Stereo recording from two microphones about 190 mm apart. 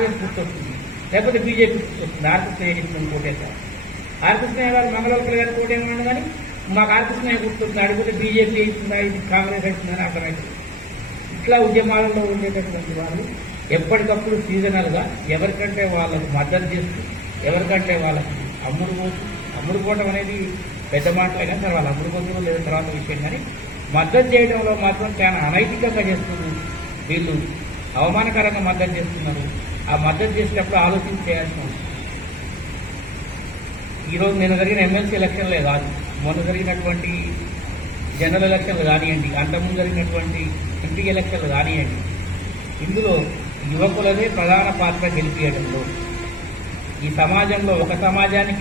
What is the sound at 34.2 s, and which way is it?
A man's voice, 55° right (ahead or behind).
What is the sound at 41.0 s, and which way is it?
A man's voice, 55° right (ahead or behind).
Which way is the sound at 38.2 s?
55° right (ahead or behind).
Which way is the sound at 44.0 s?
55° right (ahead or behind).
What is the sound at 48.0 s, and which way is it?
A man's voice, 55° right (ahead or behind).